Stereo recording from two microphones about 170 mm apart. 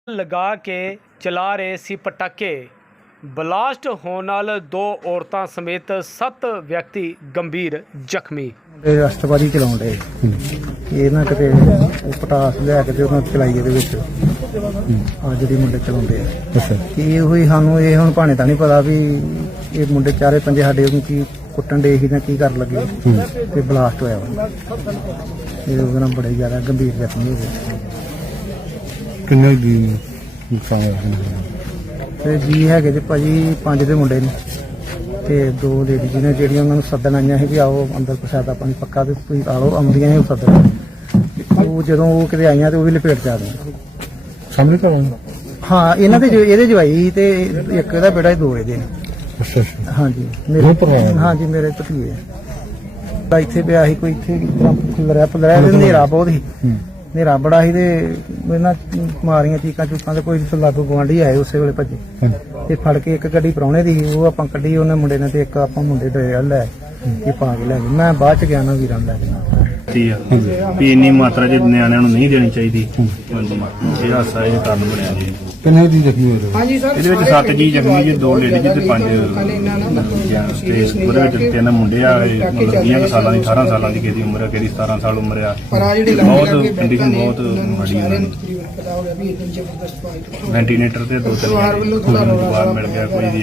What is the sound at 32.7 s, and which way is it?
Speech, 5° right (ahead or behind).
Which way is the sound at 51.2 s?
20° right (ahead or behind).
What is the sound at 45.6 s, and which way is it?
Speech, 15° right (ahead or behind).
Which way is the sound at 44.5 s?
85° right.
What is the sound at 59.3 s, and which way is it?
Speech, centre (ahead or behind).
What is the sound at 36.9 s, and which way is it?
Speech, centre (ahead or behind).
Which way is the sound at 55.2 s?
Centre (ahead or behind).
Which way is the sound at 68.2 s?
5° right (ahead or behind).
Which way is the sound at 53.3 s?
5° left (ahead or behind).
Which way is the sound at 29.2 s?
70° right (ahead or behind).